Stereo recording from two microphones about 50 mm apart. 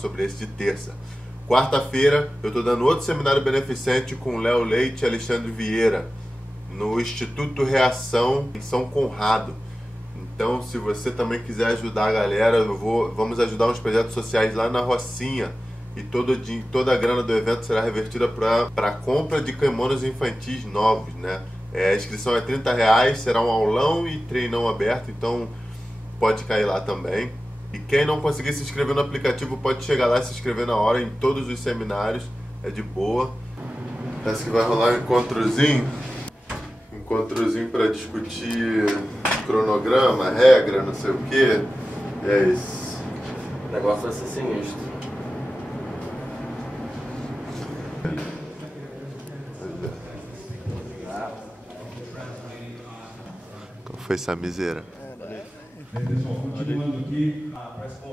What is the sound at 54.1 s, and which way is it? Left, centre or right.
Speech, centre.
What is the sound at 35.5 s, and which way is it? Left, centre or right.
Speech, centre.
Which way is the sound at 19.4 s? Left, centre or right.
Centre.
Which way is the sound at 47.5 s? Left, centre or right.
Centre.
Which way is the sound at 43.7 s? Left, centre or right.
Centre.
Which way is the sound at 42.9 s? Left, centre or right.
Centre.